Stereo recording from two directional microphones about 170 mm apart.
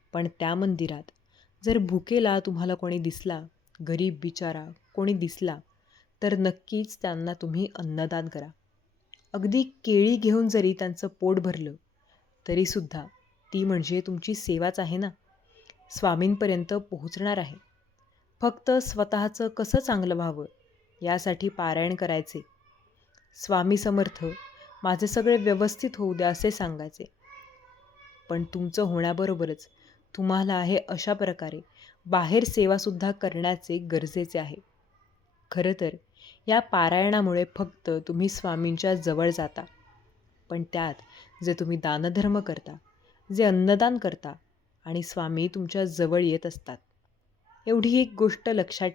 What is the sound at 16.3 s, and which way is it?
Speech, 20° left (ahead or behind).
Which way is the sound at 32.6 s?
20° left (ahead or behind).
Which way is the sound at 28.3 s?
20° left (ahead or behind).